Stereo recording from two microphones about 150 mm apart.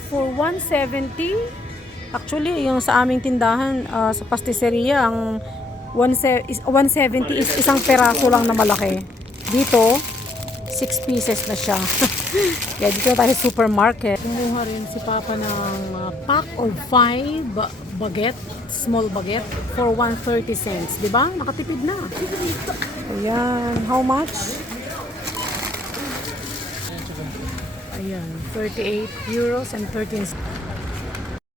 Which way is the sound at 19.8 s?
25° left (ahead or behind).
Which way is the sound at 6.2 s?
15° left (ahead or behind).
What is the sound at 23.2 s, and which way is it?
Speech, 20° right (ahead or behind).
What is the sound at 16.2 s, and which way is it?
Speech, 30° left (ahead or behind).